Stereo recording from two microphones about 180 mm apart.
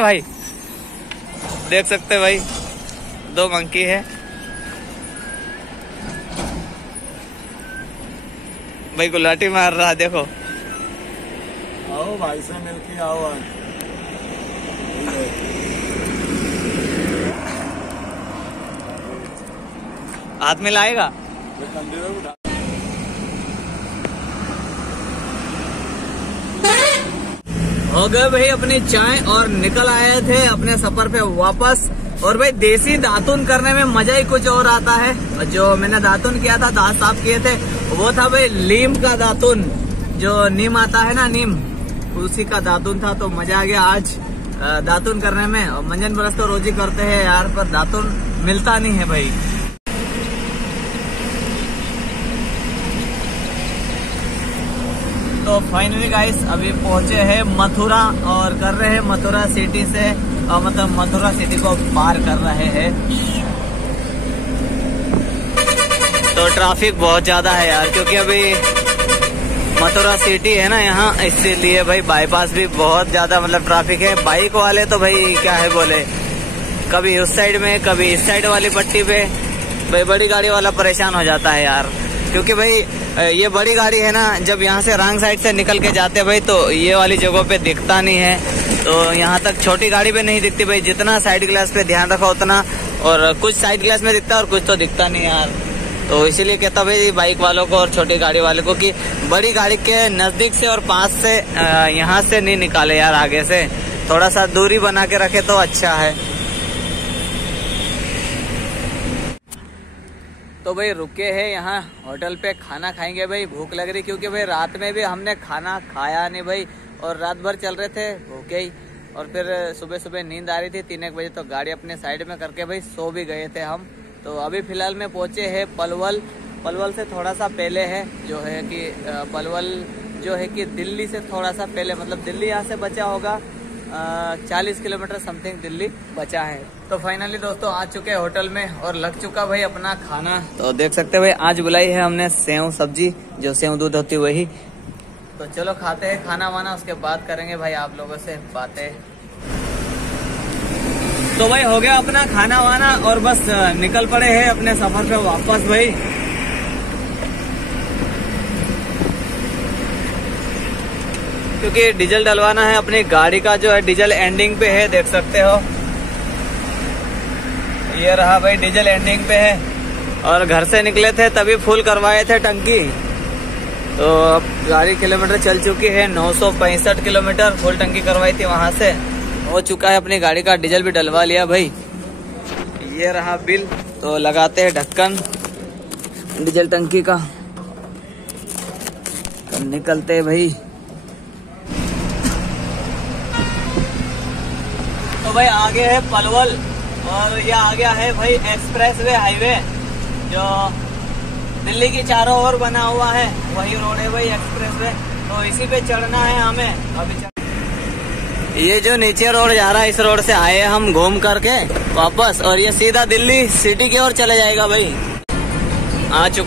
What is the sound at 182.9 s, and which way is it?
Speech, 5° right (ahead or behind).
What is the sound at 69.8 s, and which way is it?
Speech, 10° right (ahead or behind).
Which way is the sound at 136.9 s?
10° right (ahead or behind).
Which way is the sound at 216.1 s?
Centre (ahead or behind).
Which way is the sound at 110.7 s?
5° right (ahead or behind).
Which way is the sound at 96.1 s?
20° right (ahead or behind).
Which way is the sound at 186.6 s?
15° right (ahead or behind).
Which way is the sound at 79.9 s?
25° right (ahead or behind).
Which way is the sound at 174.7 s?
20° right (ahead or behind).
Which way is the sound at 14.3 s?
40° left (ahead or behind).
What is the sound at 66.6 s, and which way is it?
Speech, 5° right (ahead or behind).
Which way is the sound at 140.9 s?
10° right (ahead or behind).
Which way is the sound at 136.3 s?
15° left (ahead or behind).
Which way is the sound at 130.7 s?
5° right (ahead or behind).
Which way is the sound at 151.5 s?
10° right (ahead or behind).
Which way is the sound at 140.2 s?
50° right (ahead or behind).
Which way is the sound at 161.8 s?
Centre (ahead or behind).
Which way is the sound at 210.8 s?
20° right (ahead or behind).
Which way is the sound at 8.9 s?
Centre (ahead or behind).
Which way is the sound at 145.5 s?
10° right (ahead or behind).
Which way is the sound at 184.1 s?
5° left (ahead or behind).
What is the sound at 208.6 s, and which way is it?
Speech, 15° right (ahead or behind).